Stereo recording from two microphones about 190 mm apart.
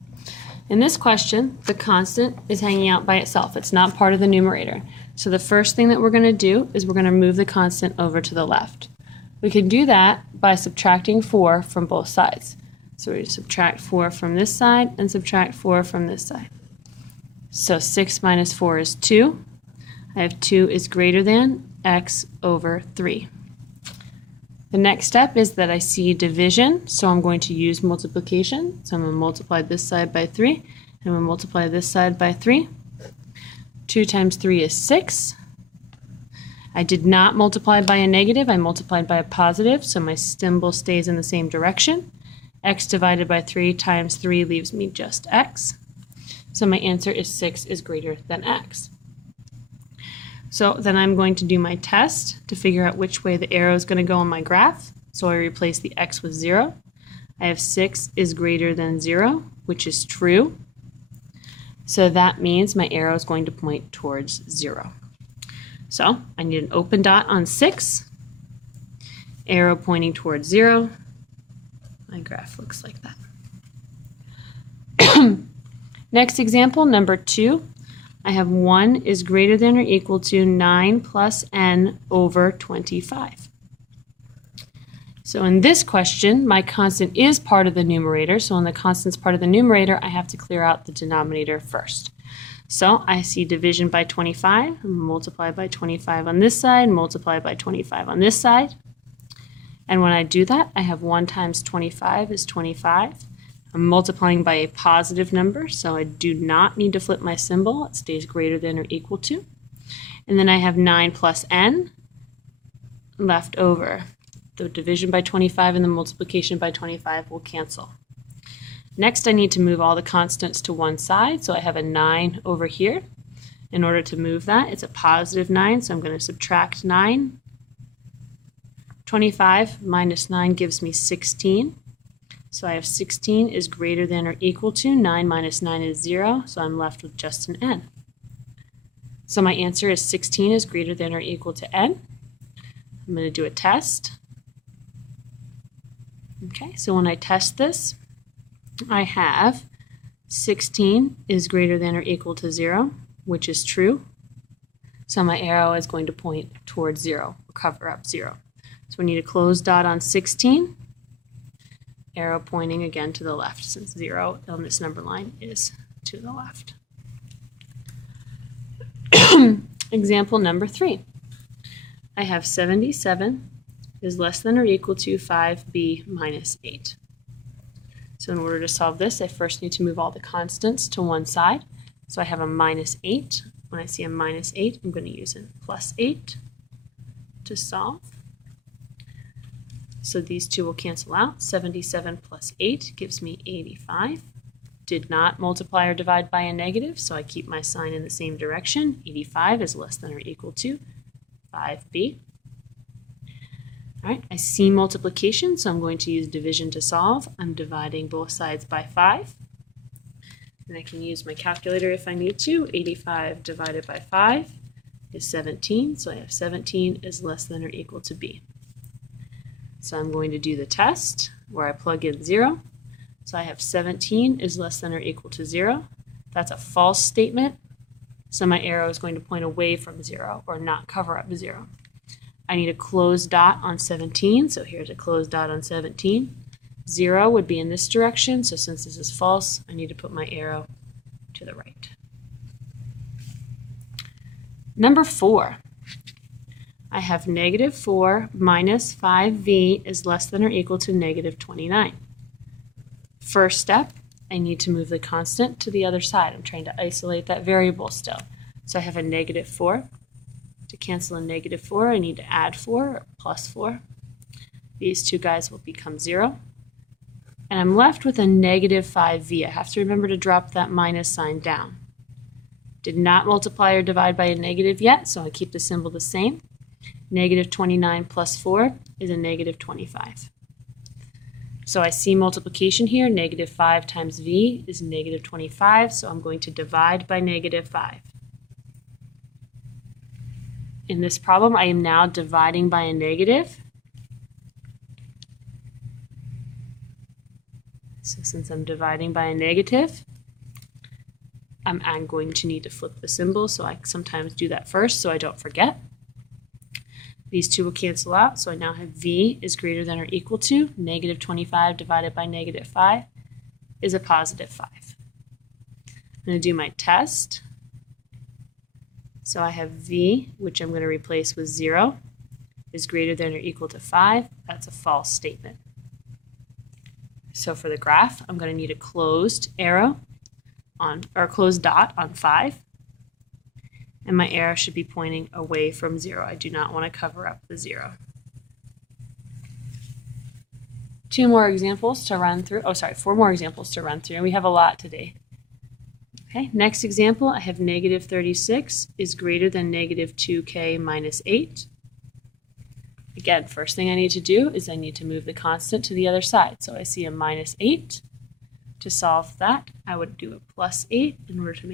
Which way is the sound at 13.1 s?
40° left (ahead or behind).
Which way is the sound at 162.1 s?
40° left (ahead or behind).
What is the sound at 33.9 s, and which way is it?
A woman's voice, 40° left (ahead or behind).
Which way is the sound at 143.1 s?
45° left (ahead or behind).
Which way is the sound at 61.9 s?
35° left (ahead or behind).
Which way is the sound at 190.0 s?
40° left (ahead or behind).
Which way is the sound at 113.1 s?
45° left (ahead or behind).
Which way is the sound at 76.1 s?
25° left (ahead or behind).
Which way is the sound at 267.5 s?
45° left (ahead or behind).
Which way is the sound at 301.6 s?
35° left (ahead or behind).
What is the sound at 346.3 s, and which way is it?
A woman's voice, 40° left (ahead or behind).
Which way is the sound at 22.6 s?
45° left (ahead or behind).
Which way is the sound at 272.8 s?
45° left (ahead or behind).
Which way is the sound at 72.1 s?
50° left (ahead or behind).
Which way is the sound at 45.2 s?
45° left (ahead or behind).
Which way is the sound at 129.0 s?
45° left (ahead or behind).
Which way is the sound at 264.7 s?
45° left (ahead or behind).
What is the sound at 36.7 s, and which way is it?
A woman's voice, 45° left (ahead or behind).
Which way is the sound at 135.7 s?
40° left (ahead or behind).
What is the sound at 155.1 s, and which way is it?
Speech, 40° left (ahead or behind).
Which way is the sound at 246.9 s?
45° left (ahead or behind).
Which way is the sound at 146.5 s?
40° left (ahead or behind).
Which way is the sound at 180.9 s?
30° left (ahead or behind).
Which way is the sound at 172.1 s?
45° left (ahead or behind).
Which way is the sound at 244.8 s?
35° left (ahead or behind).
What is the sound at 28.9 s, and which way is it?
A woman's voice, 45° left (ahead or behind).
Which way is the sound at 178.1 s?
45° left (ahead or behind).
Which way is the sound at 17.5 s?
30° left (ahead or behind).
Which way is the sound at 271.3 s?
45° left (ahead or behind).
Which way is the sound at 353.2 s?
40° left (ahead or behind).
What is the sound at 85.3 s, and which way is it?
A woman's voice, 45° left (ahead or behind).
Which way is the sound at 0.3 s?
30° left (ahead or behind).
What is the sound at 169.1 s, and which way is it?
Speech, 30° left (ahead or behind).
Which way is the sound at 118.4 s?
40° left (ahead or behind).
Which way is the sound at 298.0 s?
40° left (ahead or behind).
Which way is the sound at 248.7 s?
45° left (ahead or behind).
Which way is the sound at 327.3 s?
30° left (ahead or behind).